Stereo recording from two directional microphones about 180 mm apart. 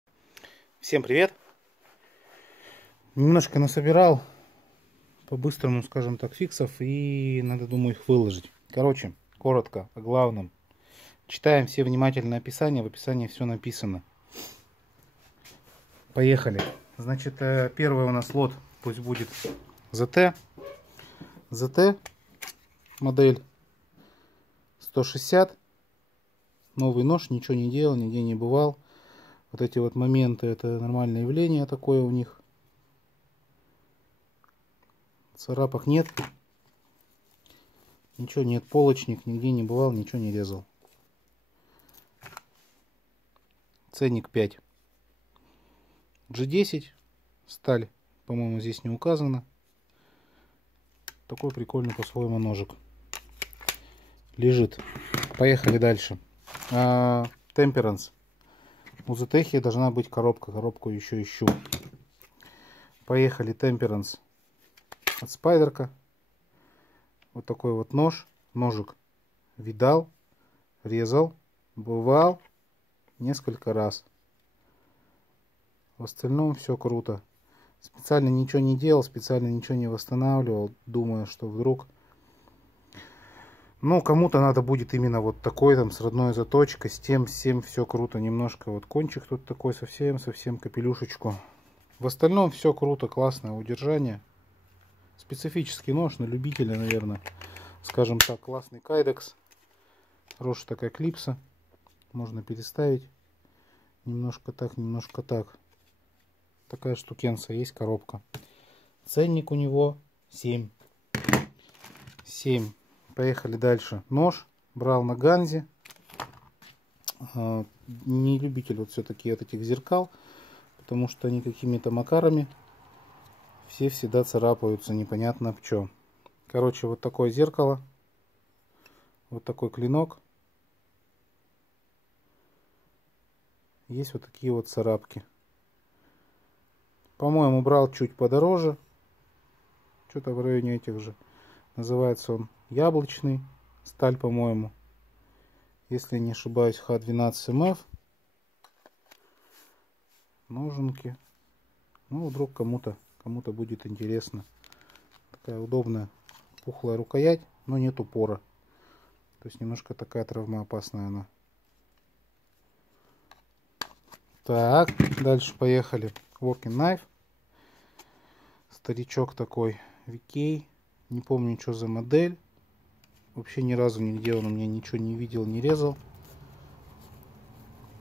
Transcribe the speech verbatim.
Всем привет! Немножко насобирал по-быстрому, скажем так, фиксов, и надо, думаю, их выложить. Короче, коротко о главном. Читаем все внимательно описание, в описании все написано. Поехали. Значит, первый у нас лот, пусть будет зэ тэ. зэ тэ модель сто шестьдесят. Новый нож, ничего не делал, нигде не бывал. Вот эти вот моменты, это нормальное явление такое у них. Царапок нет. Ничего нет, полочник, нигде не бывал, ничего не резал. Ценник пять. джи десять. Сталь, по-моему, здесь не указано. Такой прикольный по-своему ножик. Лежит. Поехали дальше. Темперанс. У зэ тэ должна быть коробка. Коробку еще ищу. Поехали. Темперанс от Спайдерка. Вот такой вот нож. Ножик видал, резал, бывал несколько раз. В остальном все круто. Специально ничего не делал, специально ничего не восстанавливал, думая, что вдруг... Ну, кому-то надо будет именно вот такой, там, с родной заточкой, с тем, с тем, все круто. Немножко вот кончик тут такой, совсем, совсем капелюшечку. В остальном все круто, классное удержание. Специфический нож, на любителя, наверное. Скажем так, классный кайдекс. Хорошая такая клипса. Можно переставить. Немножко так, немножко так. Такая штукенция, есть коробка. Ценник у него семь. семь. Поехали дальше. Нож брал на Ганзе. Не любитель вот все-таки от этих зеркал, потому что они какими-то макарами все всегда царапаются, непонятно в чем. Короче, вот такое зеркало. Вот такой клинок. Есть вот такие вот царапки. По-моему, брал чуть подороже. Что-то в районе этих же. Называется он яблочный. Сталь, по-моему. Если не ошибаюсь, ха двенадцать эм эф. Ноженки. Ну, вдруг кому-то кому-то будет интересно. Такая удобная пухлая рукоять, но нет упора. То есть немножко такая травмоопасная она. Так, дальше поехали. Working Knife. Старичок такой. ви кей. Не помню, что за модель. Вообще ни разу нигде он у меня ничего не видел, не резал.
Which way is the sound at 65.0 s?
15° left (ahead or behind).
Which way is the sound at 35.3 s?
25° left (ahead or behind).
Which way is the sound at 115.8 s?
Centre (ahead or behind).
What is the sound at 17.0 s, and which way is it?
Speech, 15° left (ahead or behind).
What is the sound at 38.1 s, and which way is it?
Speech, 25° left (ahead or behind).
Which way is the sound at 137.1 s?
15° left (ahead or behind).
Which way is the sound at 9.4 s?
Centre (ahead or behind).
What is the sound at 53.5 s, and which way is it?
Cap gun, 25° left (ahead or behind).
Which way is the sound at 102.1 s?
20° left (ahead or behind).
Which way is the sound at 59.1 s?
25° left (ahead or behind).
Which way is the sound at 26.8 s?
25° left (ahead or behind).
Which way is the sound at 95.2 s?
Centre (ahead or behind).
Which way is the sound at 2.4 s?
10° left (ahead or behind).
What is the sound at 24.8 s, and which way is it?
Speech, 20° left (ahead or behind).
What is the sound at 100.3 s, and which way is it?
Speech, 5° left (ahead or behind).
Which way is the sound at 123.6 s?
25° left (ahead or behind).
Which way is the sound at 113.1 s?
15° left (ahead or behind).